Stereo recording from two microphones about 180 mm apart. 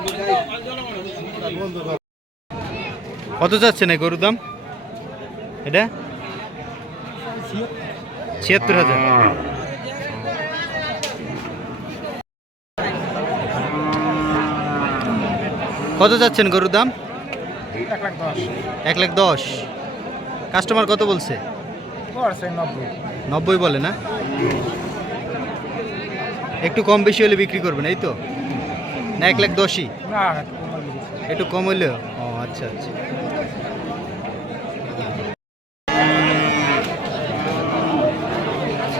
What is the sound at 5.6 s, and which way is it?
A man's voice, 5° left (ahead or behind).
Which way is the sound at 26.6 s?
Centre (ahead or behind).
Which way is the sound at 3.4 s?
Centre (ahead or behind).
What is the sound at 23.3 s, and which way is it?
Speech, centre (ahead or behind).